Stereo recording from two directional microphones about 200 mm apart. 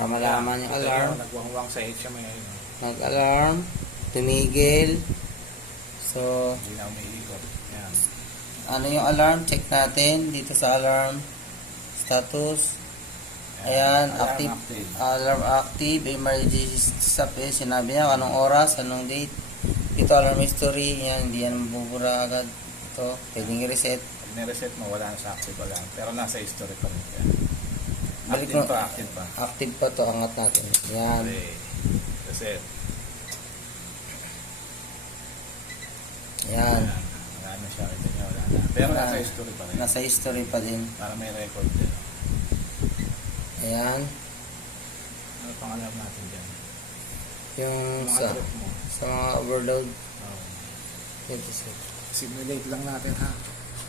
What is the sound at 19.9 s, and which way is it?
Speech, 35° left (ahead or behind).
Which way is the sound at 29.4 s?
40° left (ahead or behind).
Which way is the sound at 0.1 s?
40° left (ahead or behind).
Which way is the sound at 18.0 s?
25° left (ahead or behind).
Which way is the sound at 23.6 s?
35° left (ahead or behind).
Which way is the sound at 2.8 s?
50° left (ahead or behind).